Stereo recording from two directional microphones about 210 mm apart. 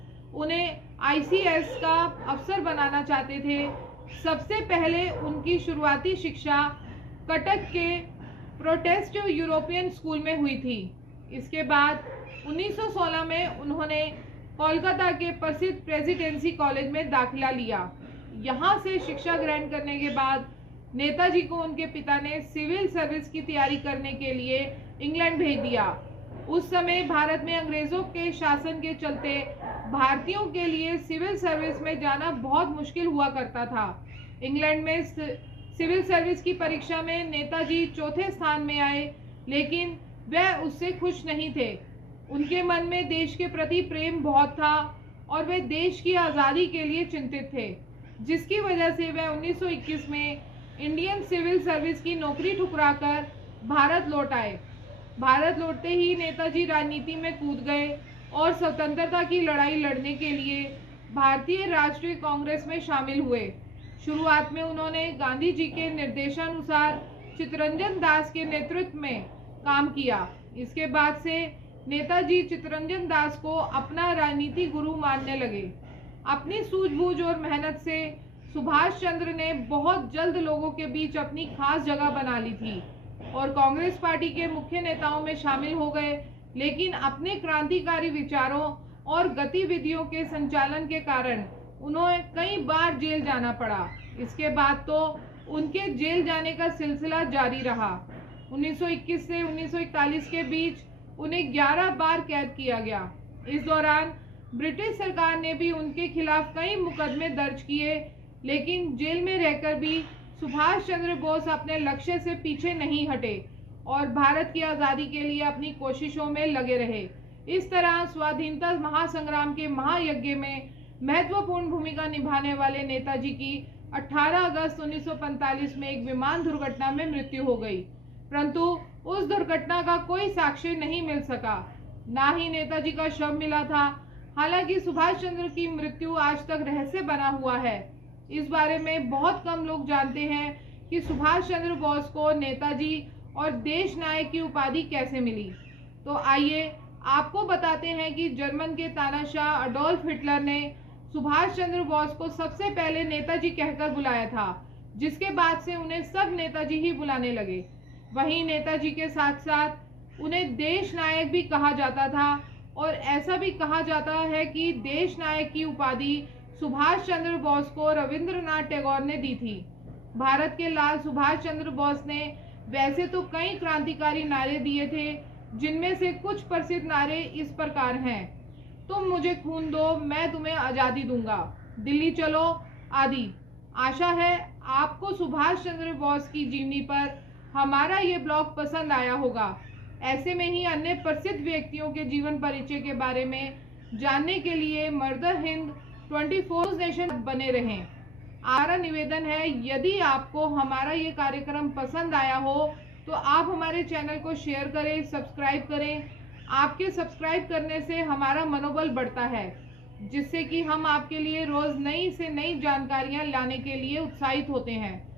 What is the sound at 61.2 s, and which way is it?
A woman's voice, centre (ahead or behind).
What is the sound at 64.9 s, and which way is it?
A woman's voice, 5° left (ahead or behind).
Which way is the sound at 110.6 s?
Centre (ahead or behind).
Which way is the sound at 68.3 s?
5° left (ahead or behind).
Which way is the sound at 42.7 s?
Centre (ahead or behind).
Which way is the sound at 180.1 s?
Centre (ahead or behind).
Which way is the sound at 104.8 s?
Centre (ahead or behind).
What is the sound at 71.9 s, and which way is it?
A woman's voice, centre (ahead or behind).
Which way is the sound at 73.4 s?
30° right (ahead or behind).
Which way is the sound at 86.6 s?
Centre (ahead or behind).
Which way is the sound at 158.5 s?
25° right (ahead or behind).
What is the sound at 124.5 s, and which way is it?
A woman's voice, centre (ahead or behind).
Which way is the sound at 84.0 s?
Centre (ahead or behind).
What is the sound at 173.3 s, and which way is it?
A woman's voice, centre (ahead or behind).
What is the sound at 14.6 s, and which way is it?
A woman's voice, centre (ahead or behind).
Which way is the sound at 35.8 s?
Centre (ahead or behind).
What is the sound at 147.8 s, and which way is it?
A woman's voice, centre (ahead or behind).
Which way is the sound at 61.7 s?
25° right (ahead or behind).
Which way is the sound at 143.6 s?
5° left (ahead or behind).